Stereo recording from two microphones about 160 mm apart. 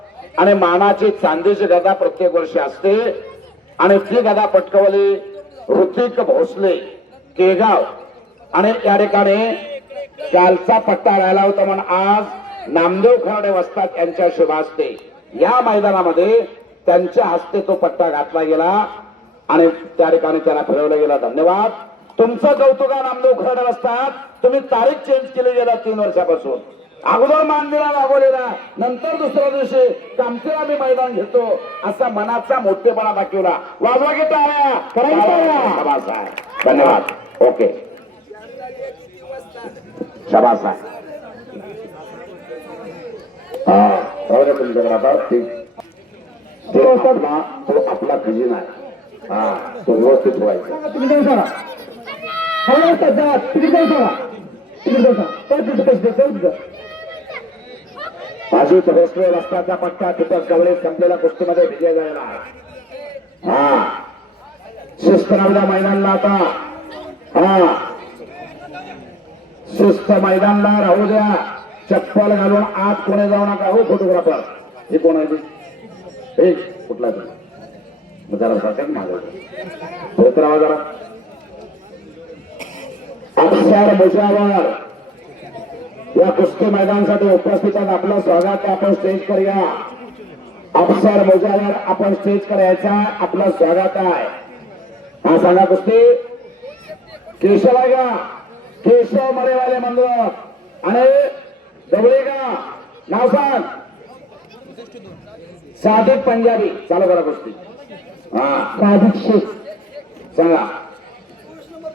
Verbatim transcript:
आणि मानाची चांदीची गदा प्रत्येक वर्षी असते आणि ती गदा पटकवली ऋतिक भोसले केगाव आणि या ठिकाणी कालचा पट्टा राहिला होता म्हणून आज नामदेव खराडे वस्ताद यांच्या शुभ हस्ते या मैदानामध्ये त्यांच्या हस्ते तो पट्टा घातला गेला आणि त्या ठिकाणी त्याला फिरवला गेला. धन्यवाद तुमचं कौतुक आहे नामदेव खराडे वस्ताद. तुम्ही तारीख चेंज केली गेला तीन वर्षापासून. अगोदर मानलेला वागवलेला नंतर दुसऱ्या दिवशी कामतेला मी मैदान घेतो असा मनाचा मोठेपणा दाखवला. वाजवा घेता आया. धन्यवाद. ओके शाबास आहे. हा तुमच्याकडे तो आपला खजिना आहे. हा तो व्यवस्थित व्हायचा. तुम्ही जाऊ सांगा जा तुम्ही जाऊ सांगा तुम्ही जाऊ सांगा माझी भोसले रस्त्याचा पट्टा तिथं कवळे संपलेल्या कुस्तीमध्ये विजय झालेला आहे. हा शिस्त नवल्या मैदानला आता हा शिस्त मैदानला राहू द्या. चप्पल घालून आत कोणी जाऊ नका हो फोटोग्राफर. हे कोण आहे हे कुठला जरा सरकार मागे उतरावा जरा. अक्षर मुजावर या कुस्ती मैदानासाठी उपस्थित आपलं स्वागत. आपण स्टेज कर या. अक्षर मुजावर आपण स्टेज करायचा आपलं स्वागत आहे. हा सांगा कुस्ती केशव आहे का केशव मरेवाले मंदिर आणि डबळे का नाव सांग. सादिक पंजाबी चालू करा कुस्ती. हा सादिक शेख सांगा.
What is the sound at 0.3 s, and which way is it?
A man's voice, 25° left (ahead or behind).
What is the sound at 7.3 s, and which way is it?
A man's voice, 45° left (ahead or behind).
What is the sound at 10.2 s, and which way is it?
A man's voice, 60° left (ahead or behind).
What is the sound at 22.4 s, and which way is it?
A man's voice, 50° left (ahead or behind).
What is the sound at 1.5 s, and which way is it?
Speech, 40° left (ahead or behind).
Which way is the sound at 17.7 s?
30° left (ahead or behind).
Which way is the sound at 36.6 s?
50° left (ahead or behind).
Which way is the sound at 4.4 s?
25° left (ahead or behind).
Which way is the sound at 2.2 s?
25° left (ahead or behind).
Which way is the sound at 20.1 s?
30° left (ahead or behind).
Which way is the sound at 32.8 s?
50° left (ahead or behind).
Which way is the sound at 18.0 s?
45° left (ahead or behind).